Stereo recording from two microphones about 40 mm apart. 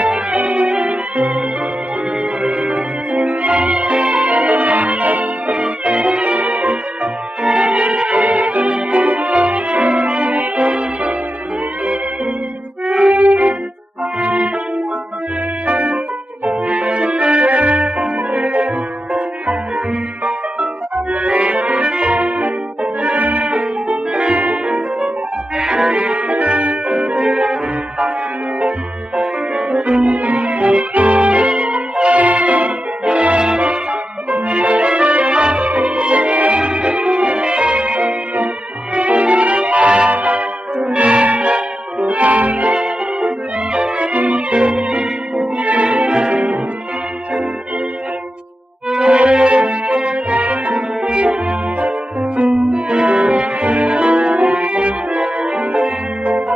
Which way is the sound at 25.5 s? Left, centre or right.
Right.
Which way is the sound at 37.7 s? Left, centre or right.
Right.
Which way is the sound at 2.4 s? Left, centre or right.
Right.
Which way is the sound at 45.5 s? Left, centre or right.
Right.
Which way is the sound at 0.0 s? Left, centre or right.
Right.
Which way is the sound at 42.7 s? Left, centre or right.
Right.